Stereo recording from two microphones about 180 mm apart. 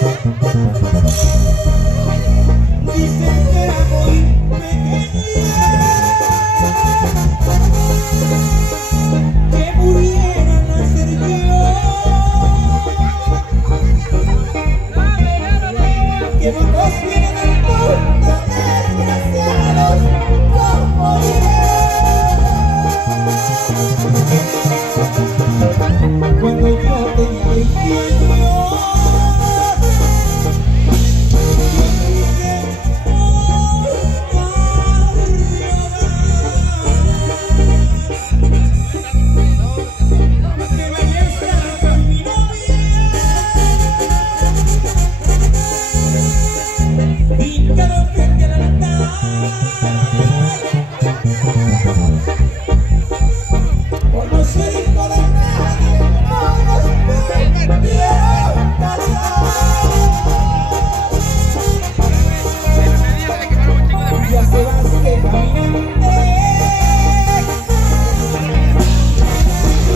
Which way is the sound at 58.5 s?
15° right (ahead or behind).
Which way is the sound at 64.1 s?
35° right (ahead or behind).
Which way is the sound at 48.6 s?
50° right (ahead or behind).